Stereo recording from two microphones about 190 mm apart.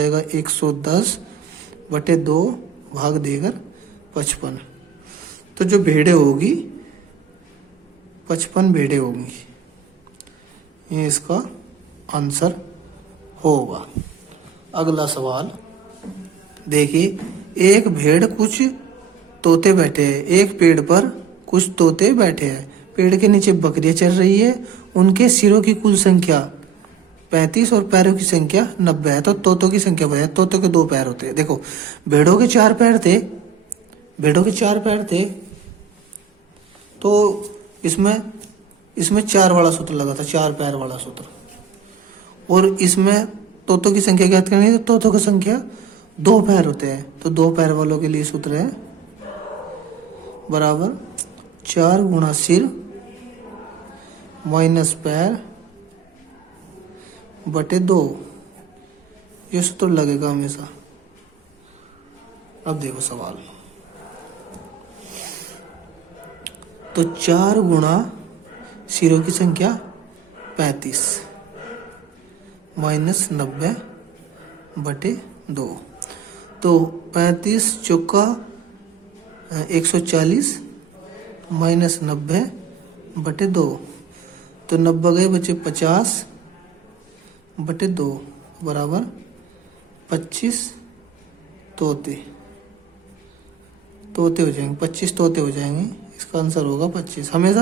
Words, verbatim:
जाएगा एक सौ दस बटे दो भाग देकर पचपन। तो जो भेड़ें होगी पचपन भेड़ें होंगी, ये इसका आंसर होगा। अगला सवाल देखिए, एक भेड़ कुछ तोते बैठे हैं, एक पेड़ पर कुछ तोते बैठे हैं, पेड़ के नीचे बकरियां चल रही है, उनके सिरों की कुल संख्या पैंतीस और पैरों की संख्या नब्बे है। तो तोतों की संख्या बताए, तोतों के दो पैर होते हैं। देखो भेड़ों के चार पैर थे, भेड़ों के चार पैर थे तो इसमें इसमें चार वाला सूत्र लगा था, चार पैर वाला सूत्र। और इसमें तोतों की संख्या ज्ञात करनी है, तो तोतों की संख्या दो पैर होते हैं, तो दो पैर वालों के लिए सूत्र है बराबर चार गुणा सिर माइनस पैर बटे दो, ये सूत्र लगेगा हमेशा। अब देखो सवाल, तो चार गुणा सिरों की संख्या पैंतीस माइनस नब्बे बटे दो, तो पैंतीस चौका एक सौ चालीस माइनस नब्बे बटे दो, तो नब्बे गए बचे पचास बटे दो बराबर पच्चीस तोते तोते हो जाएंगे, पच्चीस तोते हो जाएंगे। इसका आंसर होगा पच्चीस। हमेशा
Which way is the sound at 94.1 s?
45° right (ahead or behind).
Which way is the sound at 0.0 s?
50° right (ahead or behind).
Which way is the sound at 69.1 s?
50° right (ahead or behind).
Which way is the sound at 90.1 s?
40° right (ahead or behind).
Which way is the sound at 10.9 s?
45° right (ahead or behind).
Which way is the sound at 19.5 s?
55° right (ahead or behind).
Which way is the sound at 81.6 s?
50° right (ahead or behind).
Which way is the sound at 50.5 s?
50° right (ahead or behind).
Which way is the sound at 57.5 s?
45° right (ahead or behind).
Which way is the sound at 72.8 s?
50° right (ahead or behind).